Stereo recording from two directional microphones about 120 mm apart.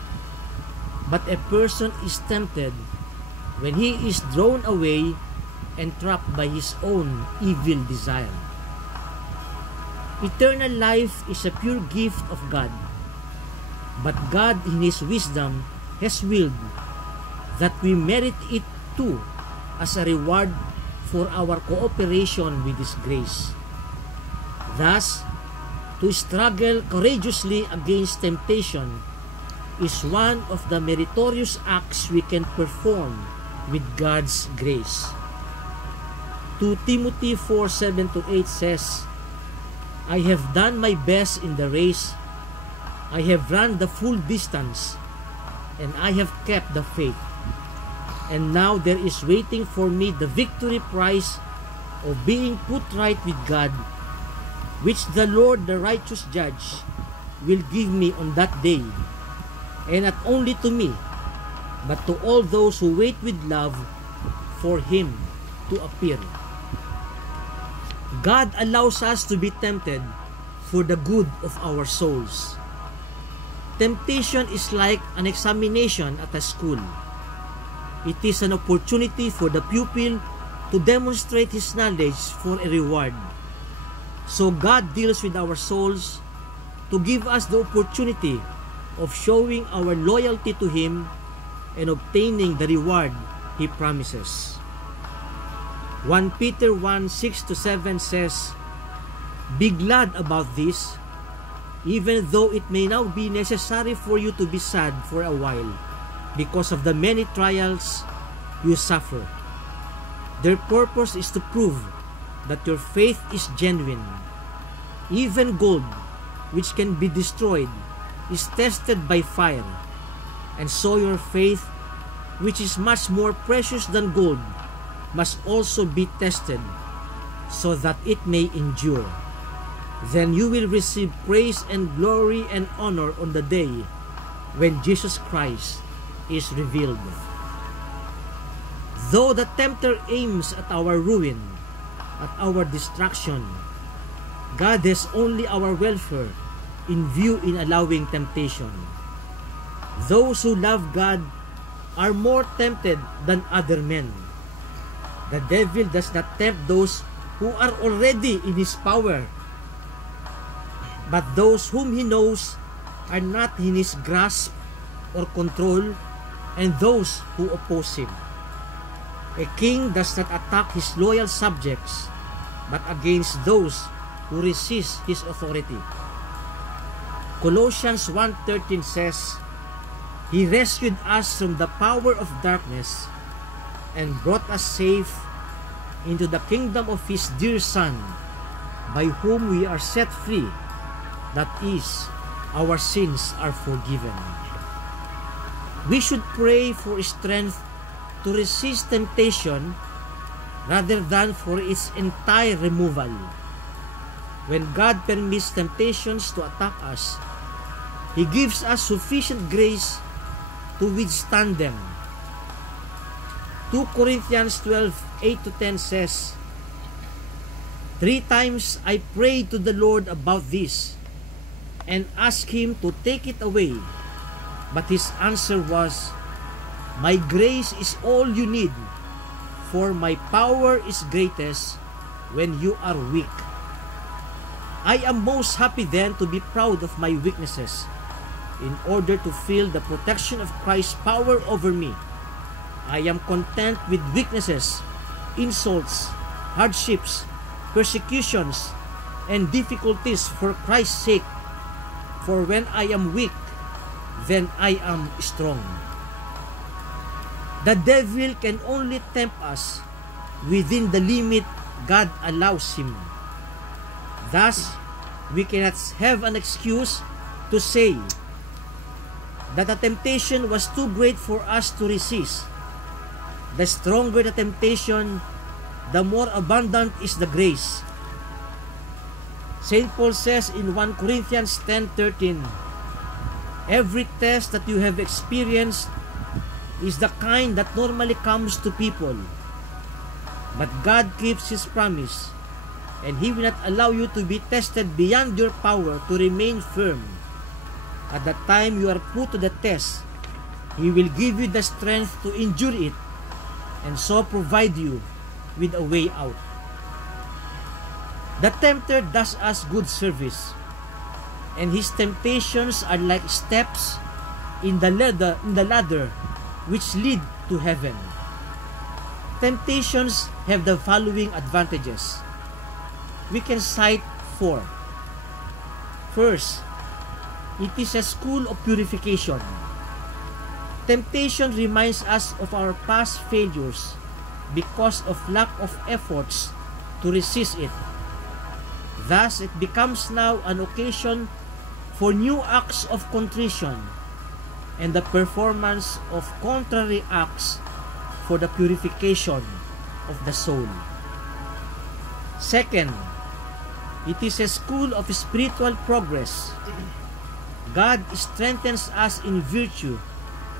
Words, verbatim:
But a person is tempted when he is drawn away and trapped by his own evil desire. Eternal life is a pure gift of God, but God in His wisdom has willed that we merit it too as a reward for our cooperation with His grace. Thus, to struggle courageously against temptation is one of the meritorious acts we can perform with God's grace. Second Timothy four seven to eight says, I have done my best in the race, I have run the full distance, and I have kept the faith. And now there is waiting for me the victory prize of being put right with God, which the Lord, the righteous judge, will give me on that day, and not only to me, but to all those who wait with love for Him to appear. God allows us to be tempted for the good of our souls. Temptation is like an examination at a school. It is an opportunity for the pupil to demonstrate his knowledge for a reward. So God deals with our souls to give us the opportunity of showing our loyalty to Him and obtaining the reward He promises. First Peter one six to seven says, Be glad about this, even though it may now be necessary for you to be sad for a while, because of the many trials you suffer. Their purpose is to prove that your faith is genuine. Even gold, which can be destroyed, is tested by fire, and so your faith, which is much more precious than gold, must also be tested, so that it may endure. Then you will receive praise and glory and honor on the day when Jesus Christ is revealed. Though the tempter aims at our ruin, at our destruction, God has only our welfare in view in allowing temptation. Those who love God are more tempted than other men. The devil does not tempt those who are already in his power, but those whom he knows are not in his grasp or control, and those who oppose him. A king does not attack his loyal subjects, but against those who resist his authority. Colossians one thirteen says, He rescued us from the power of darkness and brought us safe into the kingdom of His dear Son, by whom we are set free, that is, our sins are forgiven. We should pray for strength to resist temptation rather than for its entire removal. When God permits temptations to attack us, He gives us sufficient grace to withstand them. Second Corinthians twelve, eight to ten says, "Three times I prayed to the Lord about this, and asked Him to take it away. But His answer was, 'My grace is all you need, for my power is greatest when you are weak.' I am most happy then to be proud of my weaknesses, in order to feel the protection of Christ's power over me. I am content with weaknesses, insults, hardships, persecutions, and difficulties for Christ's sake. For when I am weak, then I am strong." The devil can only tempt us within the limit God allows him. Thus, we cannot have an excuse to say that the temptation was too great for us to resist. The stronger the temptation, the more abundant is the grace. Saint Paul says in First Corinthians ten thirteen, "Every test that you have experienced is the kind that normally comes to people. But God keeps His promise, and He will not allow you to be tested beyond your power to remain firm. At the time you are put to the test, He will give you the strength to endure it, and so provide you with a way out." The tempter does us good service, and his temptations are like steps in the ladder, in the ladder which lead to heaven. Temptations have the following advantages. We can cite four. First, it is a school of purification. Temptation reminds us of our past failures because of lack of efforts to resist it. Thus, it becomes now an occasion for new acts of contrition and the performance of contrary acts for the purification of the soul. Second, it is a school of spiritual progress. God strengthens us in virtue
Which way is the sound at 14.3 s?
85° right.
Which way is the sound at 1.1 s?
75° right (ahead or behind).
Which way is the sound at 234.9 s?
90° right.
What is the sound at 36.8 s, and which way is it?
Speech, 80° right.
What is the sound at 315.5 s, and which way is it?
Speech, 90° right.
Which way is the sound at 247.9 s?
90° right.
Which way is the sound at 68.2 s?
90° right.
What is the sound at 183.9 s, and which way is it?
Speech, 90° right.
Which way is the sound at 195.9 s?
90° right.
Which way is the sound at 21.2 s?
90° right.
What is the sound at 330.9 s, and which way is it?
Speech, 80° right.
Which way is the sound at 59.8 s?
90° right.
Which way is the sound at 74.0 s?
90° right.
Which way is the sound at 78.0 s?
90° right.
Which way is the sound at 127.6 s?
90° right.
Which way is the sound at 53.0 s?
80° right.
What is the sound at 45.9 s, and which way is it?
Speech, 90° right.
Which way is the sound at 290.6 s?
85° right.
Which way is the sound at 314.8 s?
90° right.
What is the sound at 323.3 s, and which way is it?
Speech, 90° right.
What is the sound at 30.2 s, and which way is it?
Speech, 90° right.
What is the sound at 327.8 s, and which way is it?
Speech, 90° right.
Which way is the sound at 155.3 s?
90° right.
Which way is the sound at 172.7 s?
90° right.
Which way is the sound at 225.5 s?
90° right.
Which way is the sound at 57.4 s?
85° right.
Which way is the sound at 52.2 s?
90° right.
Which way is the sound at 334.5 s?
80° right.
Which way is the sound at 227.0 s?
90° right.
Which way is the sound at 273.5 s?
85° right.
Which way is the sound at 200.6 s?
90° right.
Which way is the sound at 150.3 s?
90° right.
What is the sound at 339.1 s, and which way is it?
Speech, 80° right.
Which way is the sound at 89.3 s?
90° right.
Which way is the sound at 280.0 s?
90° right.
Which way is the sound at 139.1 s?
90° right.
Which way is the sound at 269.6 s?
90° right.